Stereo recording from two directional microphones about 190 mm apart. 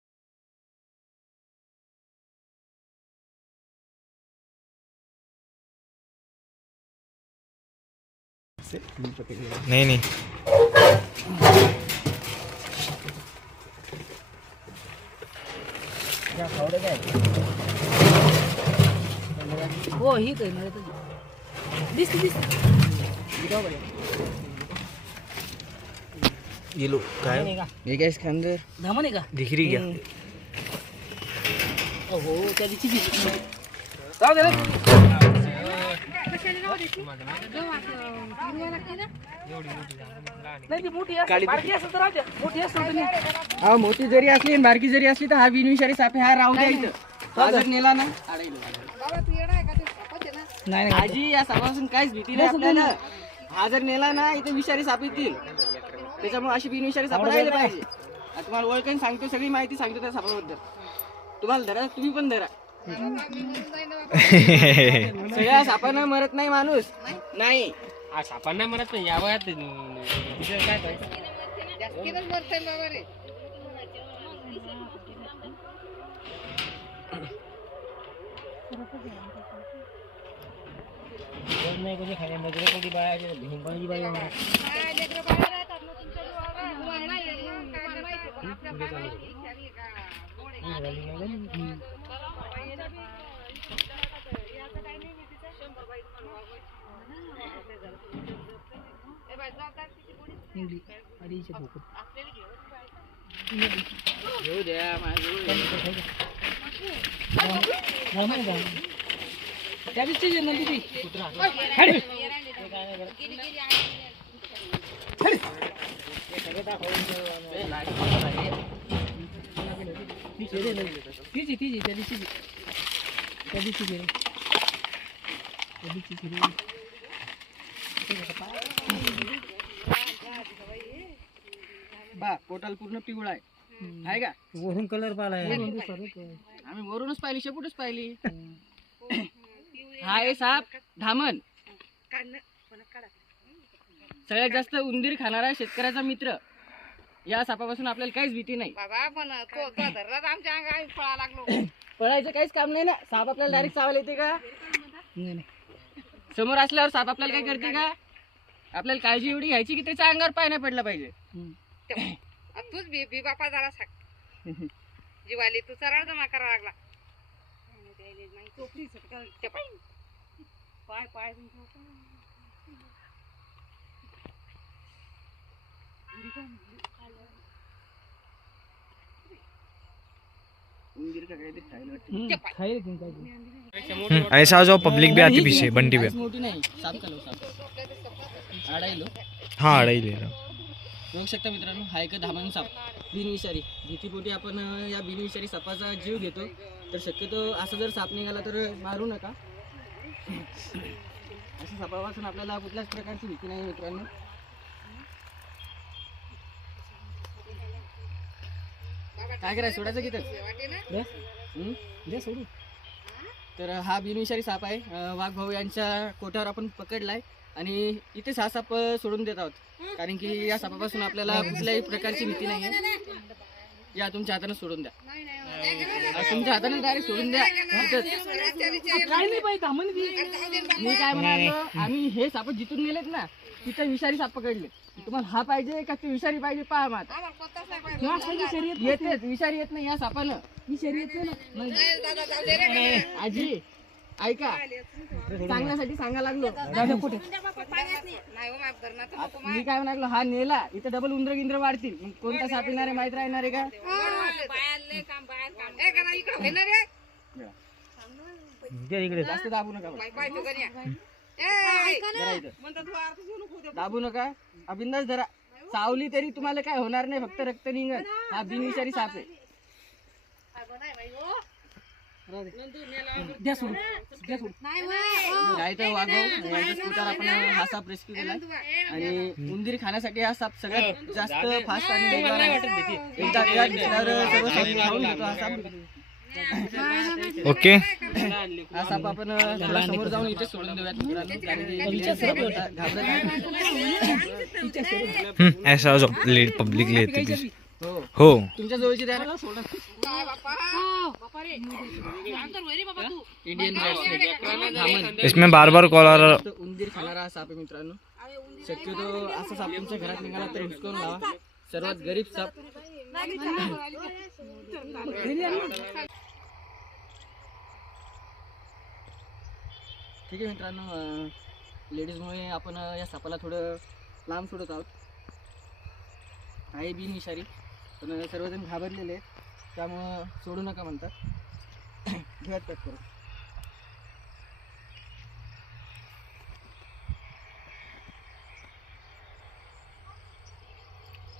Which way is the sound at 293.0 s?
55° right (ahead or behind).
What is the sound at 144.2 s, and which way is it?
Speech, 15° right (ahead or behind).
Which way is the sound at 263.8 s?
5° right (ahead or behind).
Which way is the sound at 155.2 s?
45° right (ahead or behind).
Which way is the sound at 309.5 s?
15° right (ahead or behind).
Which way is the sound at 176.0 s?
30° right (ahead or behind).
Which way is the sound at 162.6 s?
55° right (ahead or behind).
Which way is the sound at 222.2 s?
50° right (ahead or behind).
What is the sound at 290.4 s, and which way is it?
Speech, 45° right (ahead or behind).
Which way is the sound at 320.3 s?
20° right (ahead or behind).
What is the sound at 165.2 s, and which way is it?
Speech, 50° right (ahead or behind).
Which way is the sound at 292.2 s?
10° right (ahead or behind).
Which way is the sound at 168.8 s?
30° right (ahead or behind).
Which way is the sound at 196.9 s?
20° right (ahead or behind).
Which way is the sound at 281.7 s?
60° right (ahead or behind).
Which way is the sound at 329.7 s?
20° right (ahead or behind).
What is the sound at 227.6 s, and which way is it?
Speech, 50° right (ahead or behind).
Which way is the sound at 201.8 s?
10° right (ahead or behind).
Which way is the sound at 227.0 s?
50° right (ahead or behind).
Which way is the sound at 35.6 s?
20° left (ahead or behind).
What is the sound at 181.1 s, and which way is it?
Speech, 15° right (ahead or behind).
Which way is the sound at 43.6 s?
45° right (ahead or behind).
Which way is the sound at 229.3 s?
35° right (ahead or behind).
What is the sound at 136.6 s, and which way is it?
Speech, 15° right (ahead or behind).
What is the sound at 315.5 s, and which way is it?
Speech, 35° right (ahead or behind).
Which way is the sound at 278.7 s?
60° right (ahead or behind).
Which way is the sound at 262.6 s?
50° right (ahead or behind).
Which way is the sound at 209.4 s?
10° right (ahead or behind).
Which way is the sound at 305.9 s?
10° right (ahead or behind).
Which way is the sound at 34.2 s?
15° left (ahead or behind).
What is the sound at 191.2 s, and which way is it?
Speech, 35° right (ahead or behind).